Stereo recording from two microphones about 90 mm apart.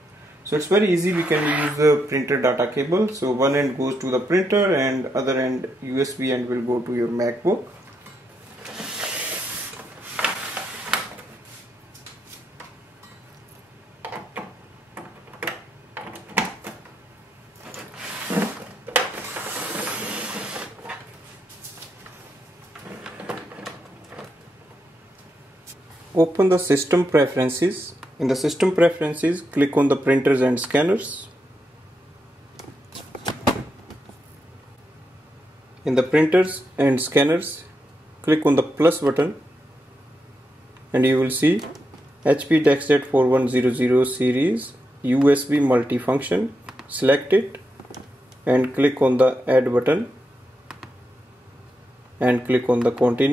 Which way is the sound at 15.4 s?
20° right (ahead or behind).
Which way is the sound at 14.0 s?
20° right (ahead or behind).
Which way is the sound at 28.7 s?
15° right (ahead or behind).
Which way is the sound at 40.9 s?
25° right (ahead or behind).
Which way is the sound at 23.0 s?
10° right (ahead or behind).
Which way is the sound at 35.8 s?
10° right (ahead or behind).